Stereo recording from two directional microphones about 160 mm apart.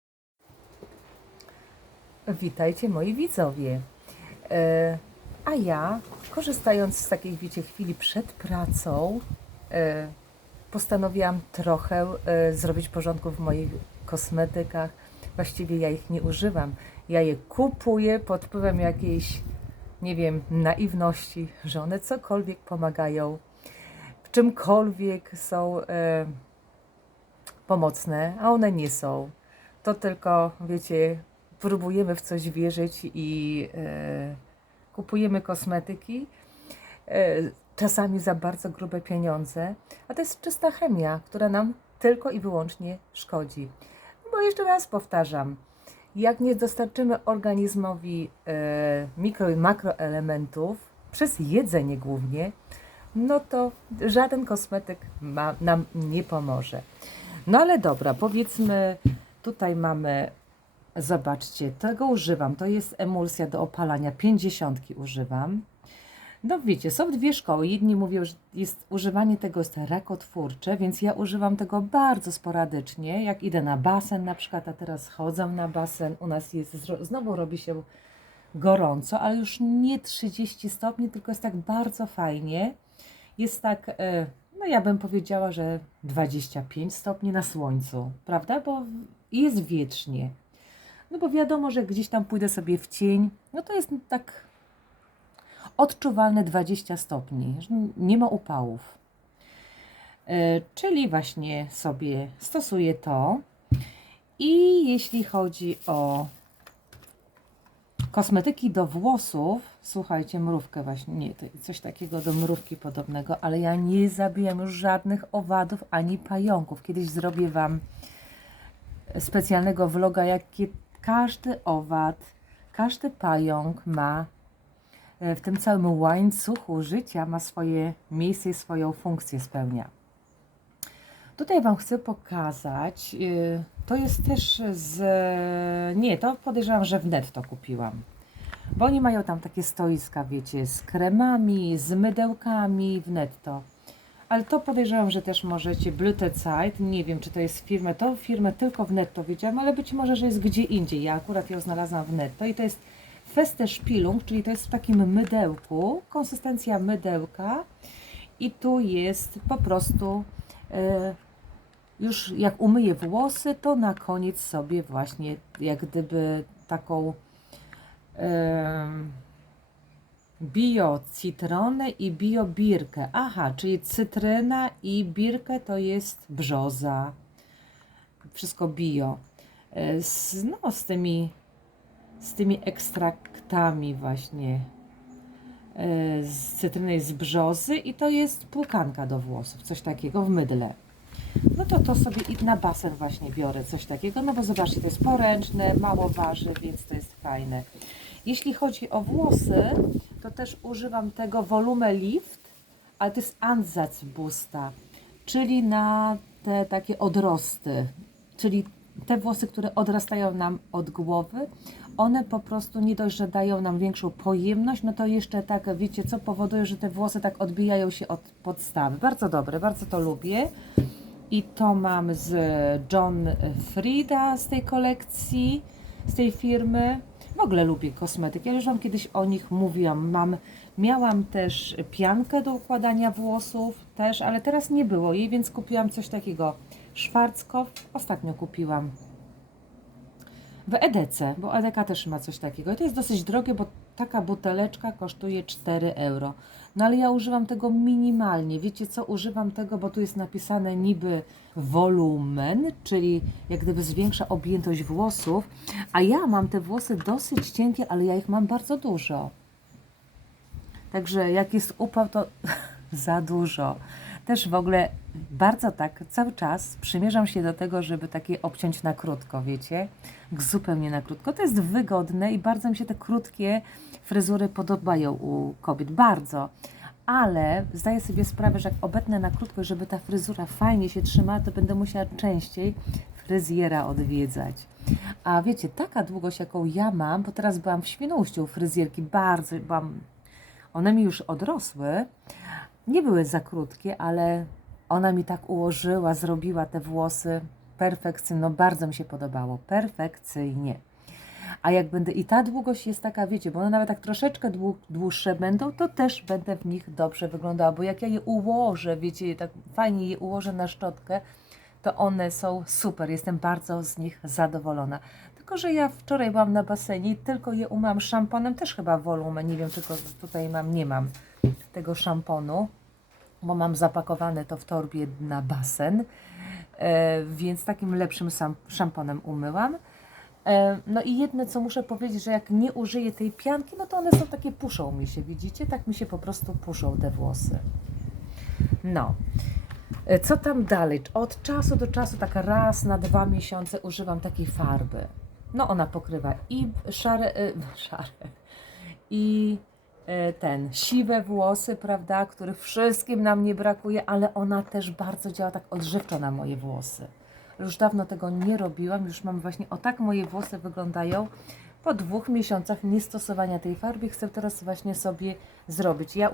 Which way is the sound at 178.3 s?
40° right (ahead or behind).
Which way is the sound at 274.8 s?
5° right (ahead or behind).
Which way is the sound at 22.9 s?
20° right (ahead or behind).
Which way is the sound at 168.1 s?
30° right (ahead or behind).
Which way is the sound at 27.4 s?
15° right (ahead or behind).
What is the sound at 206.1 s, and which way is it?
Speech, 30° right (ahead or behind).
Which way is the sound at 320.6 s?
15° right (ahead or behind).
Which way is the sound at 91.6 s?
25° right (ahead or behind).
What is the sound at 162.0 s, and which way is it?
Speech, 20° right (ahead or behind).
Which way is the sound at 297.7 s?
20° right (ahead or behind).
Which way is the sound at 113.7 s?
10° right (ahead or behind).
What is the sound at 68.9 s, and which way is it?
Speech, 30° right (ahead or behind).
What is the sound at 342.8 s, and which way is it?
A woman's voice, 30° right (ahead or behind).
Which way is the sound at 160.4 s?
20° right (ahead or behind).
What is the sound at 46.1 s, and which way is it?
Speech, 20° right (ahead or behind).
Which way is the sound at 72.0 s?
25° right (ahead or behind).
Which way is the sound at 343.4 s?
35° right (ahead or behind).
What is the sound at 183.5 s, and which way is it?
Speech, 35° right (ahead or behind).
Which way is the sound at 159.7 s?
25° right (ahead or behind).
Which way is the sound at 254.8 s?
Centre (ahead or behind).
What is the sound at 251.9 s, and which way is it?
Speech, 35° right (ahead or behind).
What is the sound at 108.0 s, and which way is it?
Speech, 30° right (ahead or behind).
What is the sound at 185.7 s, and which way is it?
Speech, 40° right (ahead or behind).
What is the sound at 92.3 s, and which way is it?
Speech, 15° right (ahead or behind).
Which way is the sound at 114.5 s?
15° right (ahead or behind).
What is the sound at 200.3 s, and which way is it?
Speech, 25° right (ahead or behind).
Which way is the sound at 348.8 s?
30° right (ahead or behind).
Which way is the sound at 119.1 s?
25° right (ahead or behind).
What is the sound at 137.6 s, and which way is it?
Speech, 40° right (ahead or behind).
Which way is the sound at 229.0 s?
35° right (ahead or behind).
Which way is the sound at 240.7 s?
35° right (ahead or behind).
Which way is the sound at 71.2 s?
10° right (ahead or behind).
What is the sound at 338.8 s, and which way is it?
Speech, 10° right (ahead or behind).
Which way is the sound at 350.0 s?
30° right (ahead or behind).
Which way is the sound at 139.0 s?
15° right (ahead or behind).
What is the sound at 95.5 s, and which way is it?
Speech, 30° right (ahead or behind).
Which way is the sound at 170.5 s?
30° right (ahead or behind).